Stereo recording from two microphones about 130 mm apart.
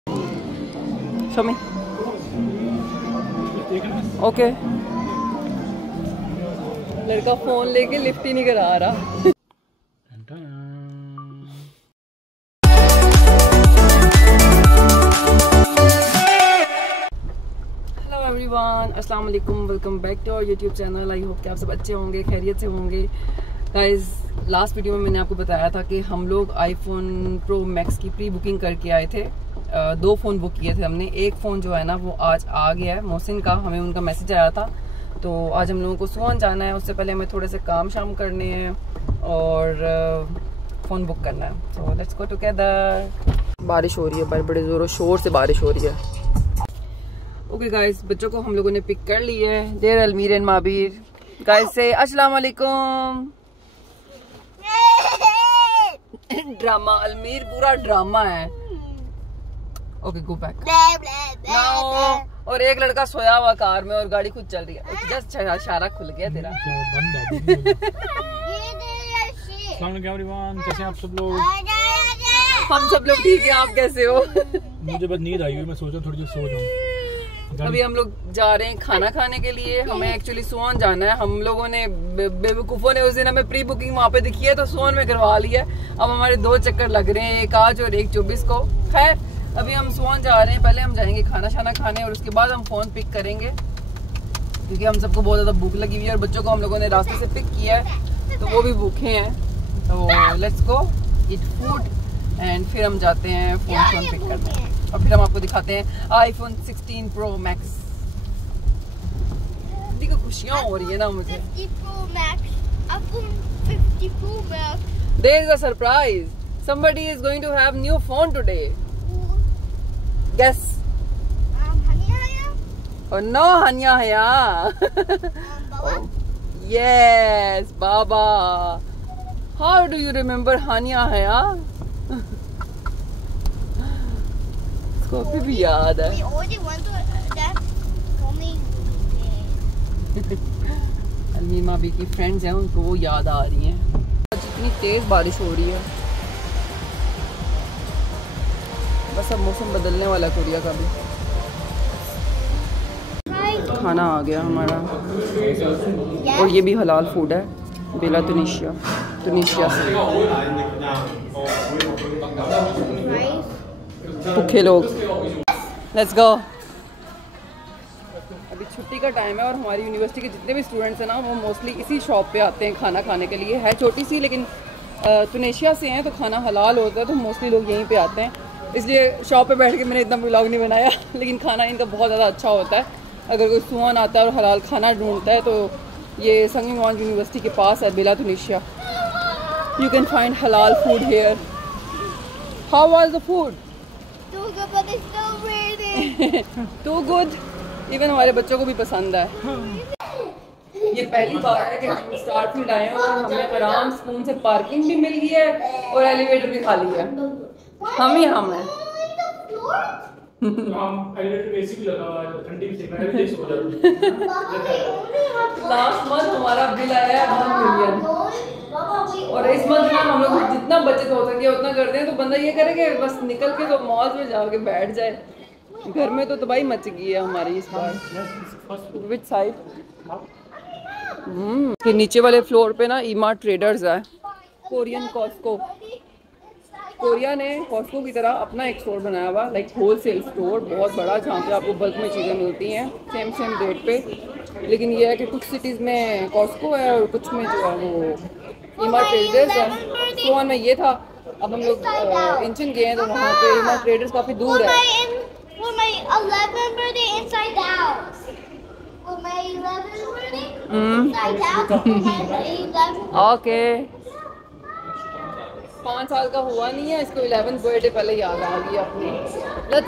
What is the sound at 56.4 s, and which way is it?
Speech, 50° right (ahead or behind).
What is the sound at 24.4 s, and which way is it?
Speech, 65° right (ahead or behind).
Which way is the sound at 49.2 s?
40° right (ahead or behind).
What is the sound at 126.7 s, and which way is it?
Speech, 30° right (ahead or behind).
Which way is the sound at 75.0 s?
60° right (ahead or behind).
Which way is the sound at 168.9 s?
65° right (ahead or behind).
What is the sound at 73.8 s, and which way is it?
Speech, 10° right (ahead or behind).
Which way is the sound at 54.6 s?
60° right (ahead or behind).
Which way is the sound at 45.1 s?
20° left (ahead or behind).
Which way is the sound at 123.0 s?
25° right (ahead or behind).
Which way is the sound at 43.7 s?
20° left (ahead or behind).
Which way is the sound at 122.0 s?
60° right (ahead or behind).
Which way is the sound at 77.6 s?
55° right (ahead or behind).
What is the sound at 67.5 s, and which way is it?
Speech, 25° right (ahead or behind).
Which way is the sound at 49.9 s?
25° right (ahead or behind).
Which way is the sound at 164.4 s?
10° left (ahead or behind).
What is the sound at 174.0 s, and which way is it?
Speech, 55° right (ahead or behind).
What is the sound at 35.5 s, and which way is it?
Speech, 55° right (ahead or behind).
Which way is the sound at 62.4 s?
20° right (ahead or behind).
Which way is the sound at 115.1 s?
40° right (ahead or behind).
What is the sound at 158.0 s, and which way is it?
A man's voice, 15° left (ahead or behind).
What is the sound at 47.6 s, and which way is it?
Speech, 55° right (ahead or behind).